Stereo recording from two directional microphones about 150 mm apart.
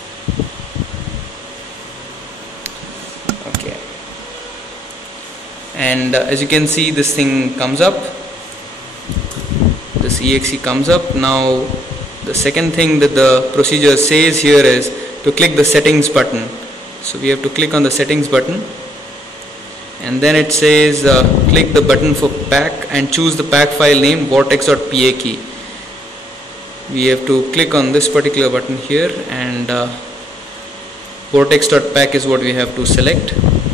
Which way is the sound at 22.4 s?
Centre (ahead or behind).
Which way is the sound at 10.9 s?
5° left (ahead or behind).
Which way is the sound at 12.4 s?
5° left (ahead or behind).